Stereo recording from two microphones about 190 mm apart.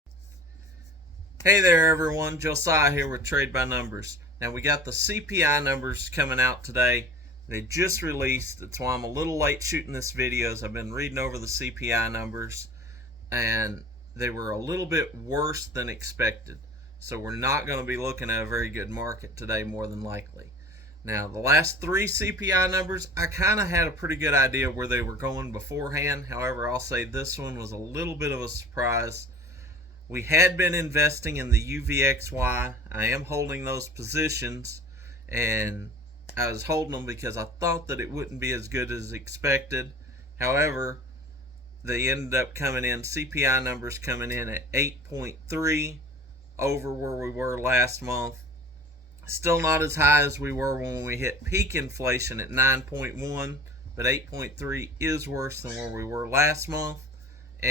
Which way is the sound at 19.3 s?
15° right (ahead or behind).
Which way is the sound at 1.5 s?
15° right (ahead or behind).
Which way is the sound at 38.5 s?
15° right (ahead or behind).